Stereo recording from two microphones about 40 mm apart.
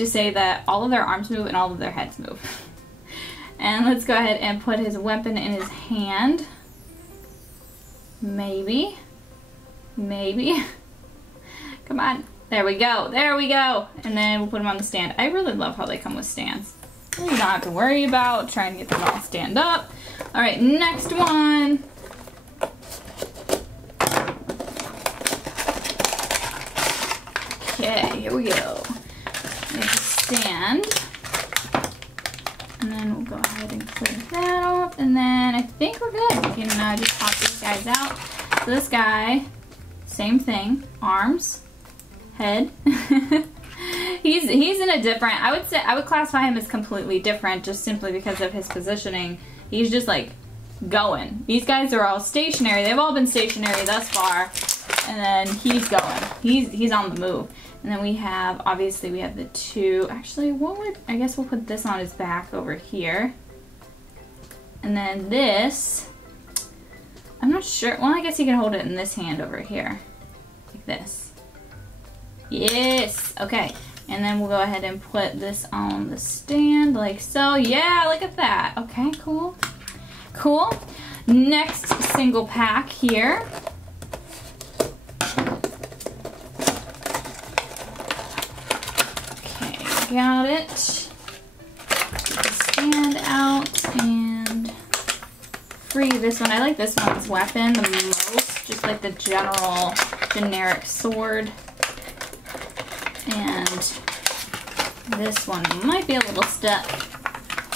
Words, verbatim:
to say that all of their arms move and all of their heads move. And let's go ahead and put his weapon in his hand. Maybe. Maybe. Come on. There we go. There we go. And then we'll put him on the stand. I really love how they come with stands. You don't have to worry about trying to get them all stand up. All right, next one. Okay, here we go. There's a stand. And then we'll go ahead and clear that off. And then I think we're good. We can uh, just pop these guys out. So this guy, same thing. Arms, head. he's he's in a different, I would say, I would classify him as completely different just simply because of his positioning. He's just like going. These guys are all stationary. They've all been stationary thus far. And then he's going. He's he's on the move. And then we have, obviously we have the two, actually what would, I guess we'll put this on his back over here. And then this, I'm not sure, well I guess he can hold it in this hand over here. Like this. Yes, okay. And then we'll go ahead and put this on the stand like so. Yeah, look at that. Okay, cool. Cool. Next single pack here. Got it. Get the stand out and free this one. I like this one's weapon the most, just like the general generic sword. And this one might be a little stuck.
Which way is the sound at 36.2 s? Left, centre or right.
Centre.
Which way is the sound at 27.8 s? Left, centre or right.
Left.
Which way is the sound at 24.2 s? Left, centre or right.
Centre.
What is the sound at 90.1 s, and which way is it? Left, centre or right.
Speech, left.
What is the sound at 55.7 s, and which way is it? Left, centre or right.
Speech, right.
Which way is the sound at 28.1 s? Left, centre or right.
Left.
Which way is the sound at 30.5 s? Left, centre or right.
Left.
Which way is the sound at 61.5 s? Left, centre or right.
Left.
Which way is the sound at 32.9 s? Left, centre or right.
Centre.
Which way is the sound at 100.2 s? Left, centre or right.
Centre.